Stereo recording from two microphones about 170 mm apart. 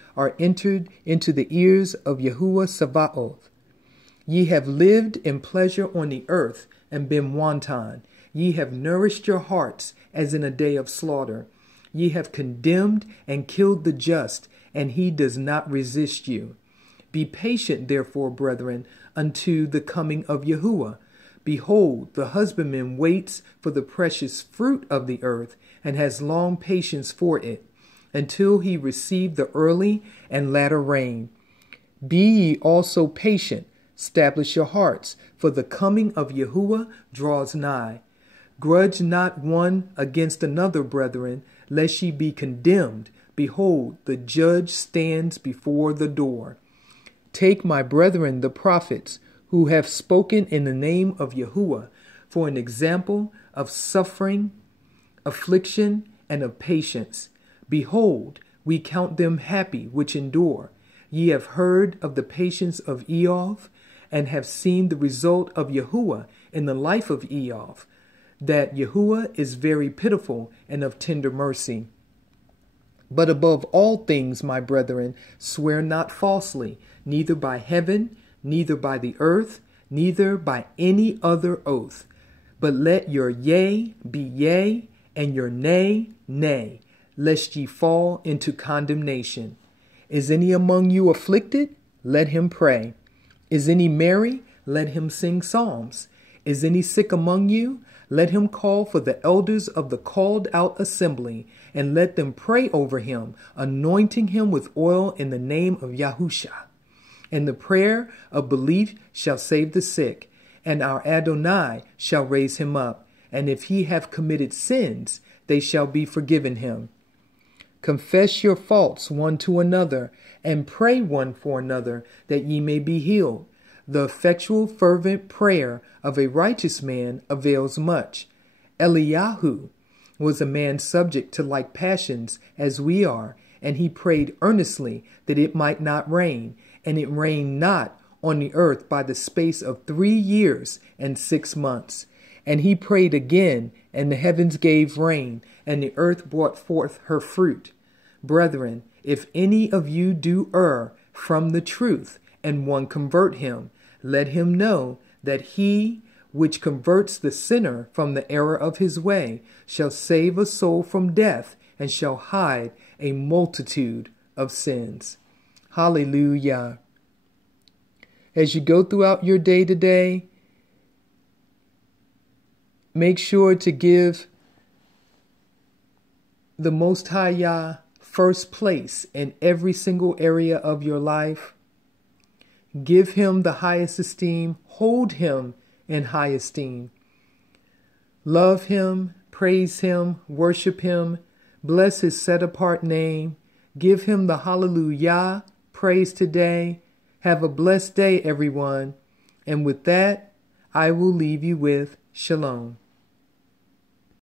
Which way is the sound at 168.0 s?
25° right (ahead or behind).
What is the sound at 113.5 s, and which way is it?
Speech, 15° right (ahead or behind).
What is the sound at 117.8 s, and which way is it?
Speech, 25° right (ahead or behind).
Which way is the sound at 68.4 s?
15° right (ahead or behind).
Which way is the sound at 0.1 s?
15° right (ahead or behind).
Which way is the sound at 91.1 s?
25° right (ahead or behind).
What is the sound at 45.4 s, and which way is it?
Speech, 15° right (ahead or behind).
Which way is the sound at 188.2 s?
15° right (ahead or behind).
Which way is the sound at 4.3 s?
20° right (ahead or behind).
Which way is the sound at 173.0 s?
25° right (ahead or behind).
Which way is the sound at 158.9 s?
15° right (ahead or behind).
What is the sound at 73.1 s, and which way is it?
Speech, 25° right (ahead or behind).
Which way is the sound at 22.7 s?
15° right (ahead or behind).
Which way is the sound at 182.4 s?
15° right (ahead or behind).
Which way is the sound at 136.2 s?
15° right (ahead or behind).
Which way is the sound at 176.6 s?
20° right (ahead or behind).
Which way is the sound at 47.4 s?
25° right (ahead or behind).